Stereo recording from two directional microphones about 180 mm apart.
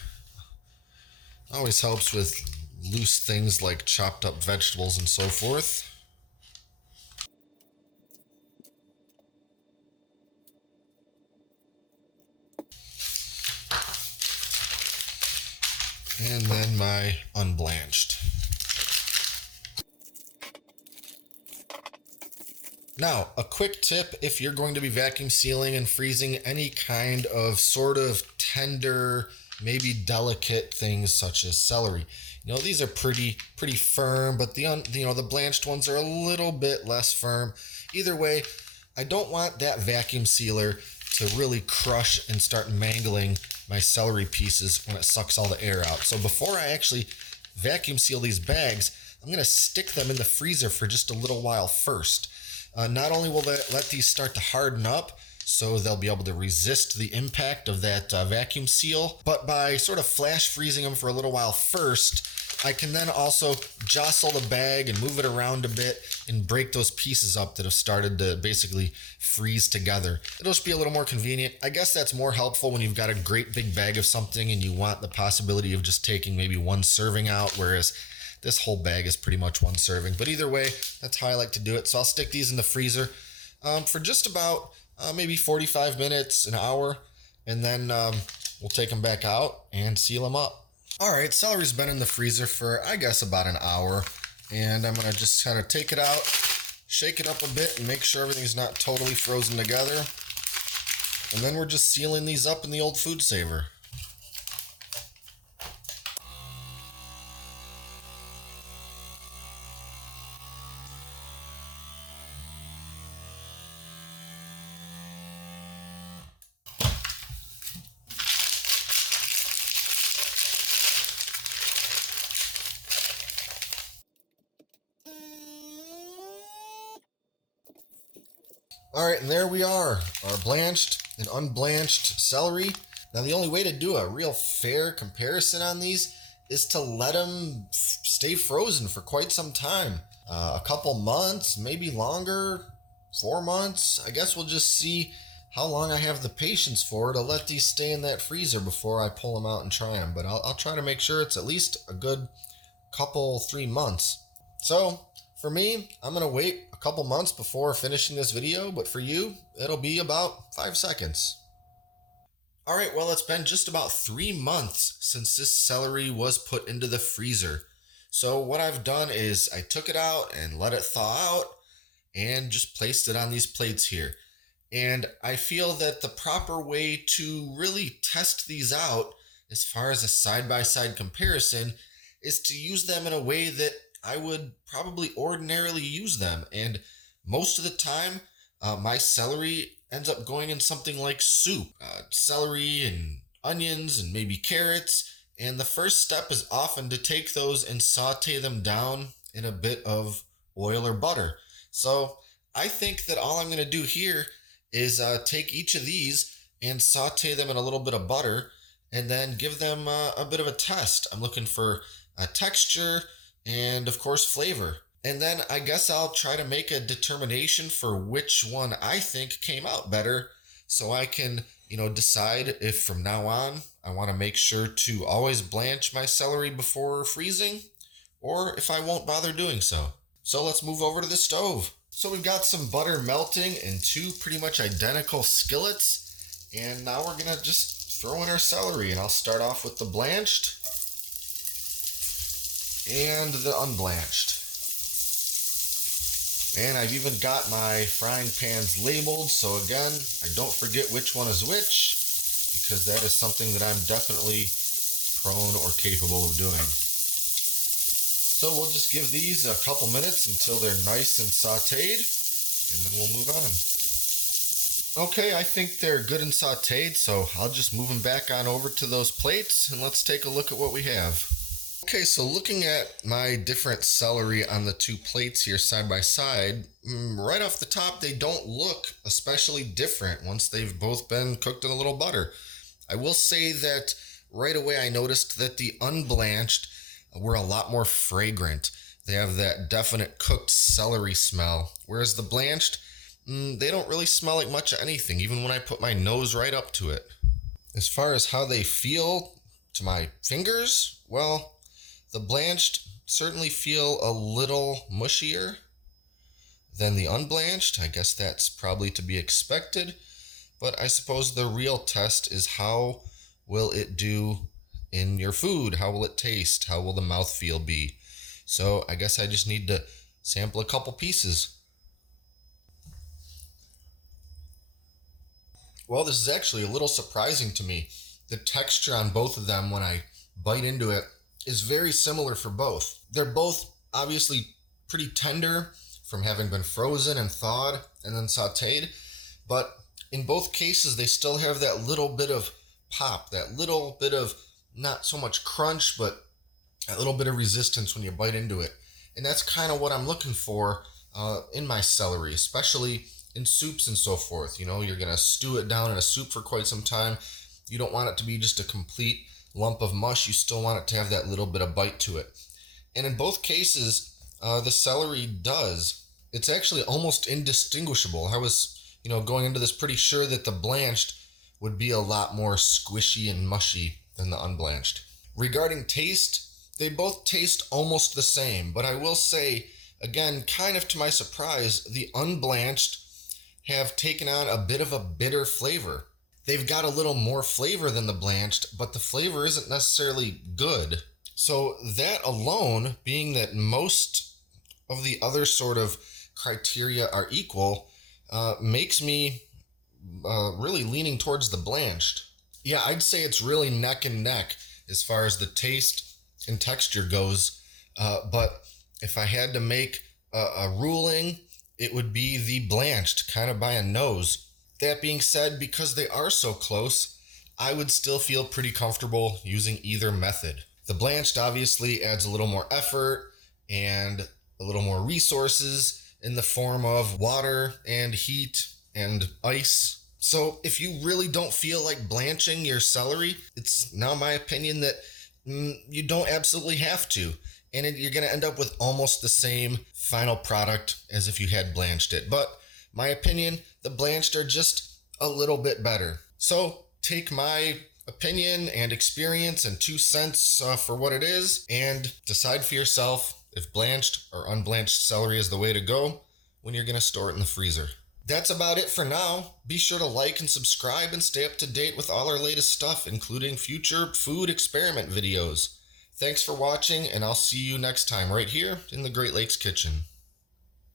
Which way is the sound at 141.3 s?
30° left (ahead or behind).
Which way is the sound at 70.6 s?
45° left (ahead or behind).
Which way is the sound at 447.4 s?
45° left (ahead or behind).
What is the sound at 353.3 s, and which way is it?
Speech, 25° left (ahead or behind).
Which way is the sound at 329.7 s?
30° left (ahead or behind).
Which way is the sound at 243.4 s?
25° right (ahead or behind).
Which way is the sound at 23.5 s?
35° left (ahead or behind).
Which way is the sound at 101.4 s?
45° left (ahead or behind).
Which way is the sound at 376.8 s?
30° left (ahead or behind).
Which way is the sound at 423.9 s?
35° left (ahead or behind).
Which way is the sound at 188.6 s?
40° left (ahead or behind).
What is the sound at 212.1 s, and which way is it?
Speech, 40° left (ahead or behind).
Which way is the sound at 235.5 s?
50° right (ahead or behind).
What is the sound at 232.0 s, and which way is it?
Speech, 45° right (ahead or behind).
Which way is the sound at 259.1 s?
40° right (ahead or behind).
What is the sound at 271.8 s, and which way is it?
Speech, 60° left (ahead or behind).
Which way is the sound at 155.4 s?
20° left (ahead or behind).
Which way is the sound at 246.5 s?
45° right (ahead or behind).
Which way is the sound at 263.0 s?
45° right (ahead or behind).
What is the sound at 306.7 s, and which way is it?
Speech, 35° left (ahead or behind).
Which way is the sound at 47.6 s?
40° left (ahead or behind).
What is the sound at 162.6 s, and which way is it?
Speech, 40° left (ahead or behind).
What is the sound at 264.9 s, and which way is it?
Sizzle, 40° right (ahead or behind).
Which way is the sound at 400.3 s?
35° left (ahead or behind).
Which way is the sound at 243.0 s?
40° right (ahead or behind).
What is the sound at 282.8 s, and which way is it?
Speech, 50° left (ahead or behind).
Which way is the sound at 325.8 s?
30° left (ahead or behind).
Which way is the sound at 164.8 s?
50° left (ahead or behind).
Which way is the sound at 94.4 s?
55° left (ahead or behind).